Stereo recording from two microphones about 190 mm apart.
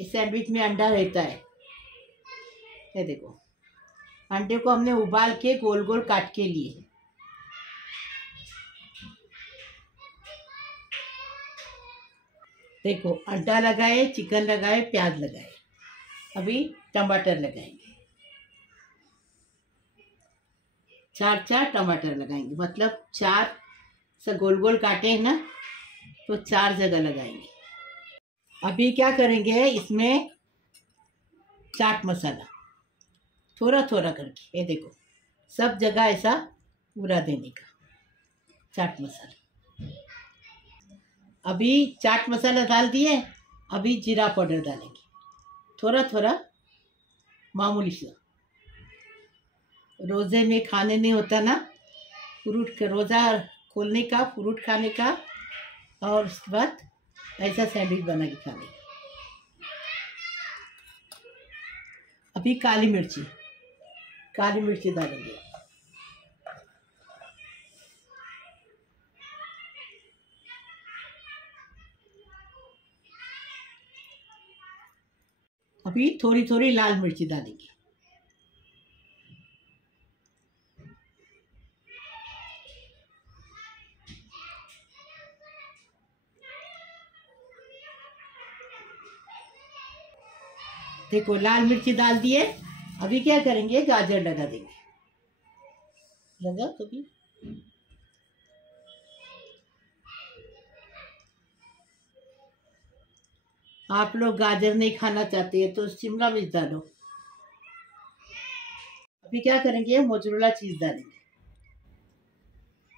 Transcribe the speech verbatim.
Sandwich में अंडा रहता है। ये देखो, अंडे को हमने उबाल के गोल गोल काट के लिए। देखो, अंडा लगाए, चिकन लगाए, प्याज लगाए, अभी टमाटर लगाएंगे। चार चार टमाटर लगाएंगे, मतलब चार से गोल गोल काटे हैं ना, तो चार जगह लगाएंगे। अभी क्या करेंगे, इसमें चाट मसाला थोड़ा थोड़ा करके, ये देखो, सब जगह ऐसा पूरा देने का चाट मसाला। अभी चाट मसाला डाल दिए, अभी जीरा पाउडर डालेंगे थोड़ा थोड़ा, मामूली सा। रोज़े में खाने नहीं होता ना, फ्रूट का रोज़ा खोलने का, फ्रूट खाने का, और उसके बाद ऐसा सैंडविच बना के खाने का। अभी काली मिर्ची काली मिर्ची डालेंगे। अभी थोड़ी थोड़ी लाल मिर्ची डालेंगे। देखो, लाल मिर्ची डाल दिए। अभी क्या करेंगे, गाजर लगा देंगे। लगा तो भी आप लोग गाजर नहीं खाना चाहते हैं तो शिमला मिर्च डालो। अभी क्या करेंगे, मोज़रेला चीज़ डालेंगे।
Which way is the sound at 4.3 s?
30° right (ahead or behind).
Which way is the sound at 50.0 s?
30° right (ahead or behind).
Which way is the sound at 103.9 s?
30° right (ahead or behind).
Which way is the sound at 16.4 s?
30° right (ahead or behind).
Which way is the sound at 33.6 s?
30° right (ahead or behind).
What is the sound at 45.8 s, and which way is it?
Speech, 30° right (ahead or behind).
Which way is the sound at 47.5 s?
30° right (ahead or behind).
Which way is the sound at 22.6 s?
30° right (ahead or behind).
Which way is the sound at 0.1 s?
25° right (ahead or behind).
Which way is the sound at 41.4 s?
30° right (ahead or behind).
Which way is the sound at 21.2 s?
30° right (ahead or behind).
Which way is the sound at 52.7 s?
30° right (ahead or behind).